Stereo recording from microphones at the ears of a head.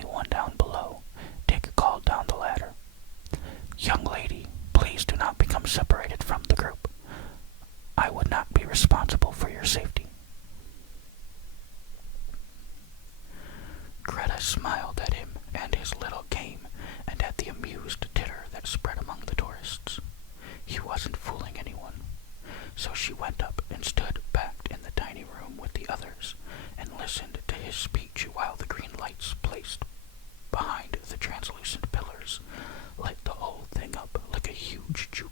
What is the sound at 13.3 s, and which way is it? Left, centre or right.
Whispering, left.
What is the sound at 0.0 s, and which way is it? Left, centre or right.
Whispering, right.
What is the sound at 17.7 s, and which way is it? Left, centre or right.
Whispering, left.